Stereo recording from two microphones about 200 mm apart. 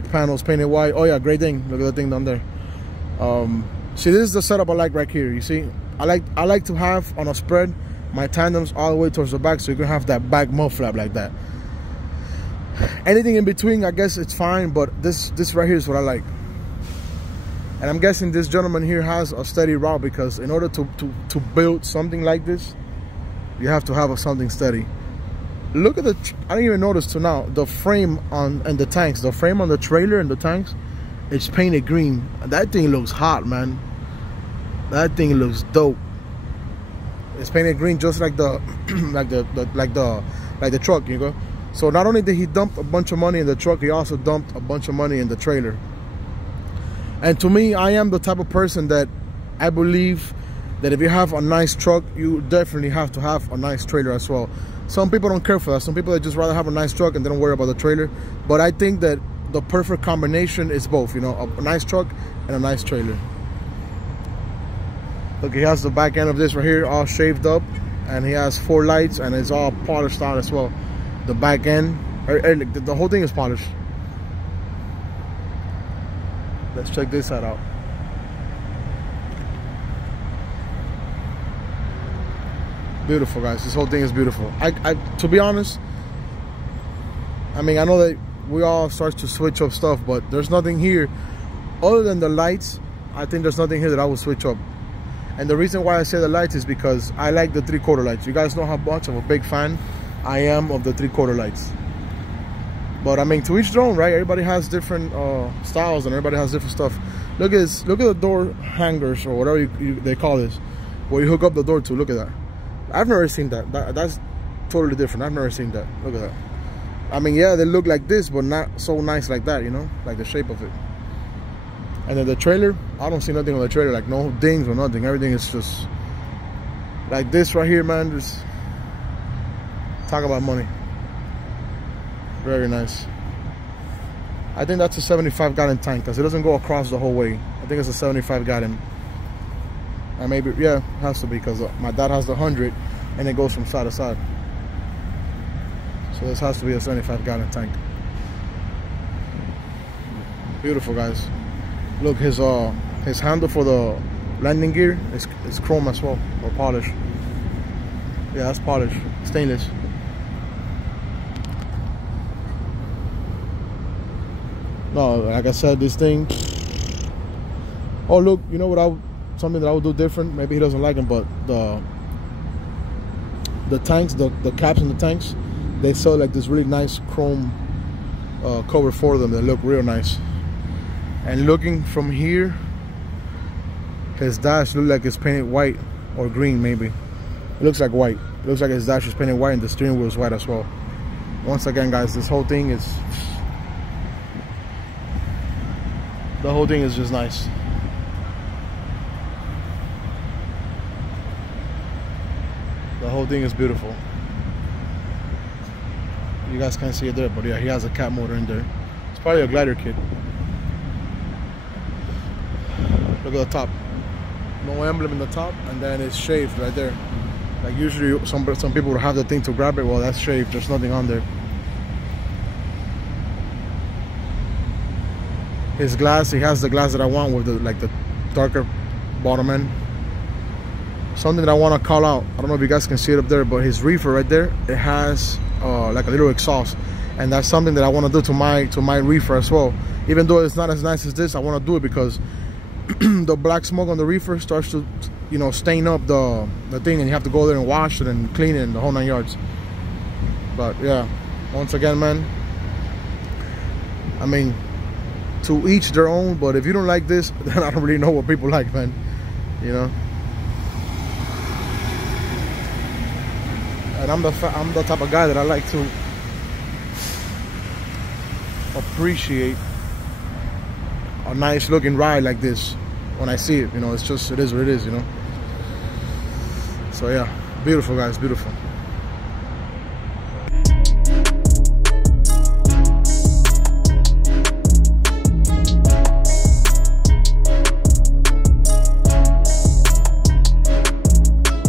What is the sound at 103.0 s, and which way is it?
Speech, 15° right (ahead or behind).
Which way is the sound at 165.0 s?
30° left (ahead or behind).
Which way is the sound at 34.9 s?
Centre (ahead or behind).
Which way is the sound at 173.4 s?
30° left (ahead or behind).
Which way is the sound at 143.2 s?
15° right (ahead or behind).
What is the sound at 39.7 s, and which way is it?
Speech, 15° right (ahead or behind).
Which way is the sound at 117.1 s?
20° right (ahead or behind).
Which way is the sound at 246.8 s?
25° right (ahead or behind).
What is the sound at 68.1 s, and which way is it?
Speech, 15° right (ahead or behind).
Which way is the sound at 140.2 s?
20° right (ahead or behind).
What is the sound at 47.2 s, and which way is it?
Speech, 25° right (ahead or behind).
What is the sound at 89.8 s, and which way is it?
Speech, 20° right (ahead or behind).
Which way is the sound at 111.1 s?
25° right (ahead or behind).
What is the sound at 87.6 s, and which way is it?
Speech, 25° right (ahead or behind).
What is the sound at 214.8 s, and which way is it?
Speech, 5° left (ahead or behind).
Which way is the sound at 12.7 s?
20° right (ahead or behind).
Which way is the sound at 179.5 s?
10° left (ahead or behind).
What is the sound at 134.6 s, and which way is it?
Speech, 25° right (ahead or behind).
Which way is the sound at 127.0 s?
15° right (ahead or behind).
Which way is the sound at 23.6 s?
15° right (ahead or behind).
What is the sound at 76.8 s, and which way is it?
Speech, 10° right (ahead or behind).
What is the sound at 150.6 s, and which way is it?
Speech, 20° right (ahead or behind).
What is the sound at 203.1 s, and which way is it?
Speech, 5° left (ahead or behind).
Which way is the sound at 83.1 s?
20° right (ahead or behind).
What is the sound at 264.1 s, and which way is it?
Speech, 20° right (ahead or behind).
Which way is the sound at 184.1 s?
15° right (ahead or behind).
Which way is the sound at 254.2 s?
20° right (ahead or behind).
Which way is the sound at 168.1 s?
25° left (ahead or behind).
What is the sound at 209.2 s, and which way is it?
Speech, 5° right (ahead or behind).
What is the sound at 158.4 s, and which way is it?
Speech, 10° right (ahead or behind).